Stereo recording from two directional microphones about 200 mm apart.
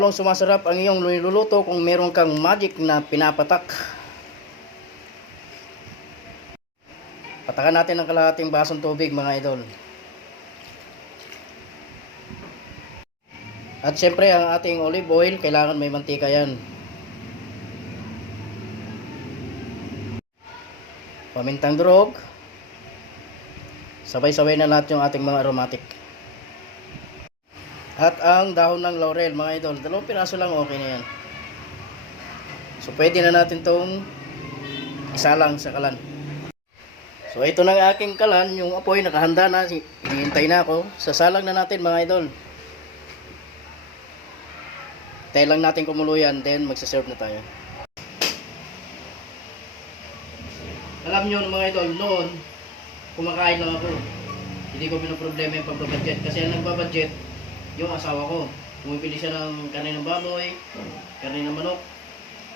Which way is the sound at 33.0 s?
30° left (ahead or behind).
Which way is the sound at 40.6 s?
25° left (ahead or behind).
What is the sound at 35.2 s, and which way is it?
Speech, 25° left (ahead or behind).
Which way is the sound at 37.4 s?
20° left (ahead or behind).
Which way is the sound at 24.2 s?
20° left (ahead or behind).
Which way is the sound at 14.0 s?
25° left (ahead or behind).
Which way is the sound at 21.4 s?
25° left (ahead or behind).